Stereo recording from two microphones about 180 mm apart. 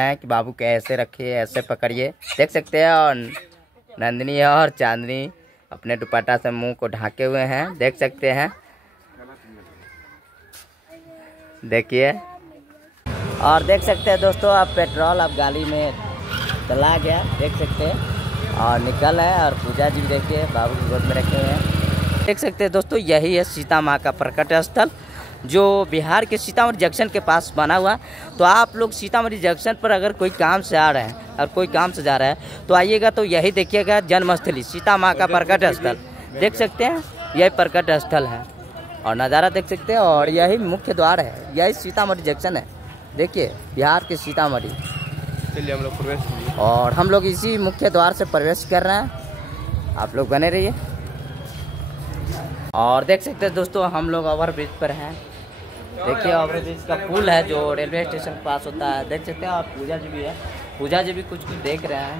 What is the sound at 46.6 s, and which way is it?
Speech, 20° right (ahead or behind).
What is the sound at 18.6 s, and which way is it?
Speech, 15° left (ahead or behind).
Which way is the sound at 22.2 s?
Centre (ahead or behind).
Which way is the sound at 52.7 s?
5° right (ahead or behind).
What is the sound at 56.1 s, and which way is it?
Speech, centre (ahead or behind).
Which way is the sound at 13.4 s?
10° left (ahead or behind).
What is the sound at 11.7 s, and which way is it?
Speech, 5° right (ahead or behind).